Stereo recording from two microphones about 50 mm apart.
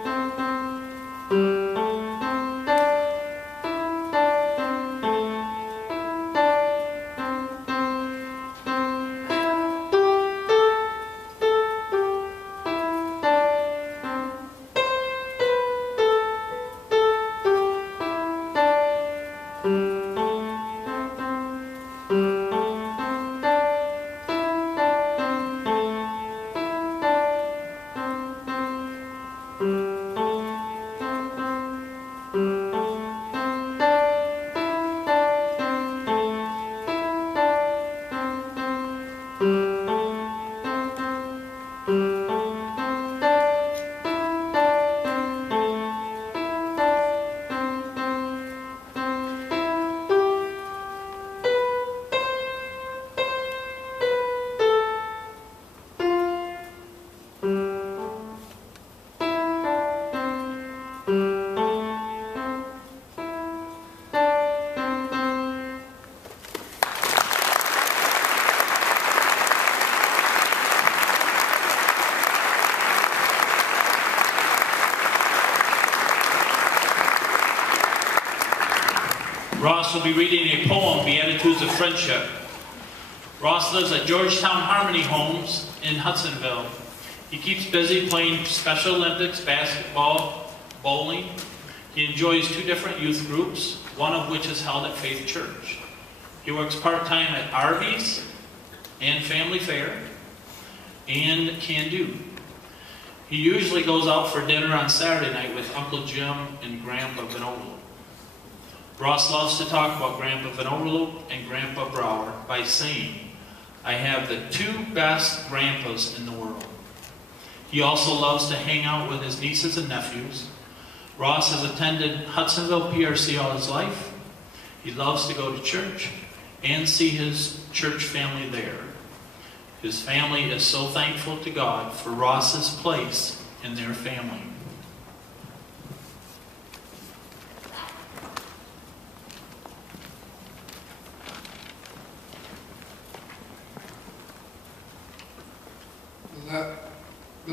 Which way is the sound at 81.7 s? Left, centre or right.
Centre.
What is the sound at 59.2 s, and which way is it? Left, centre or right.
Music, centre.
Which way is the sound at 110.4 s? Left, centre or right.
Centre.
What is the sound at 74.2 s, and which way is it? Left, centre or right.
Applause, left.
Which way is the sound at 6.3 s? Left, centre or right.
Centre.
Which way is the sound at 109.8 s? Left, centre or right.
Centre.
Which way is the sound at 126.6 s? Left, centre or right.
Centre.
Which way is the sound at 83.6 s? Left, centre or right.
Centre.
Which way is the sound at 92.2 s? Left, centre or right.
Centre.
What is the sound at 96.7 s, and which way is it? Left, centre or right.
Speech, centre.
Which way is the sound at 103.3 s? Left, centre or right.
Centre.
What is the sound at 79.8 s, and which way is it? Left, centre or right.
A man's voice, centre.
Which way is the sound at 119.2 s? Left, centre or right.
Centre.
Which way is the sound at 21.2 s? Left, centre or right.
Centre.